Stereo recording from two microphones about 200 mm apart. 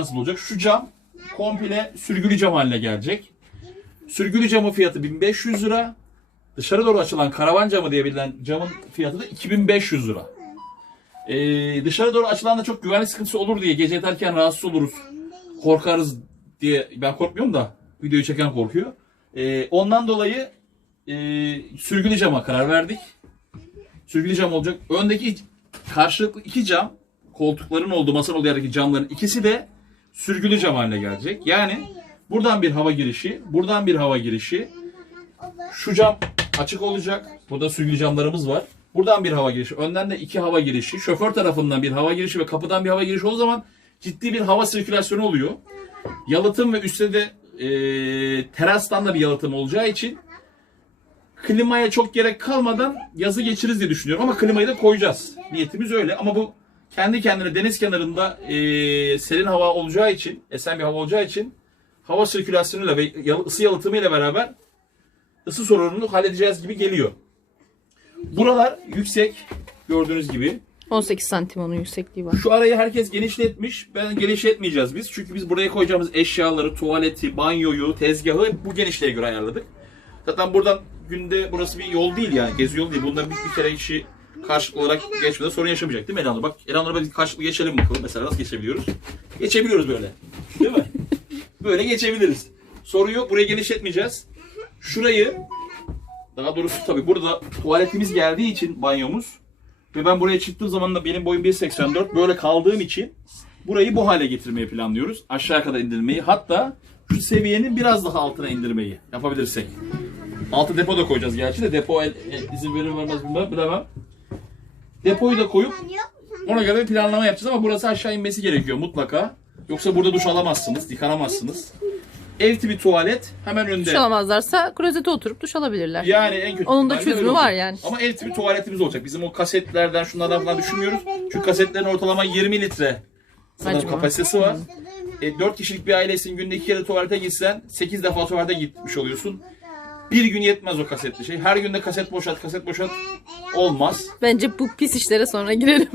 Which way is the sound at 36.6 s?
15° left (ahead or behind).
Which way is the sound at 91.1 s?
5° right (ahead or behind).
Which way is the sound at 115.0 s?
5° right (ahead or behind).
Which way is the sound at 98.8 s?
15° left (ahead or behind).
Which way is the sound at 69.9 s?
25° left (ahead or behind).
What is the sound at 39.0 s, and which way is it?
A man's voice, 15° left (ahead or behind).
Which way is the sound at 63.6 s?
15° right (ahead or behind).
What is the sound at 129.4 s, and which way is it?
Speech, centre (ahead or behind).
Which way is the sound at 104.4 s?
10° left (ahead or behind).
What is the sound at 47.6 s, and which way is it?
Mantra, 5° right (ahead or behind).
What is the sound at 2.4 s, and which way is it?
A man's voice, 5° right (ahead or behind).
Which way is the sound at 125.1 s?
5° right (ahead or behind).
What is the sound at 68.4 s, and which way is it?
Speech, centre (ahead or behind).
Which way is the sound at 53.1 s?
Centre (ahead or behind).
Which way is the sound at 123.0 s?
5° right (ahead or behind).